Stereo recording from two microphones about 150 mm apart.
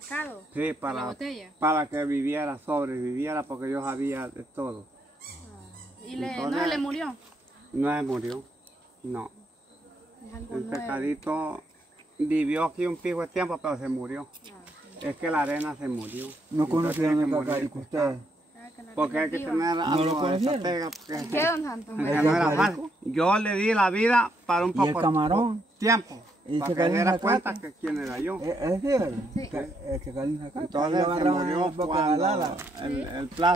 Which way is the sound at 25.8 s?
20° right (ahead or behind).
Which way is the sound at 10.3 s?
20° left (ahead or behind).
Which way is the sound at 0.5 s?
10° right (ahead or behind).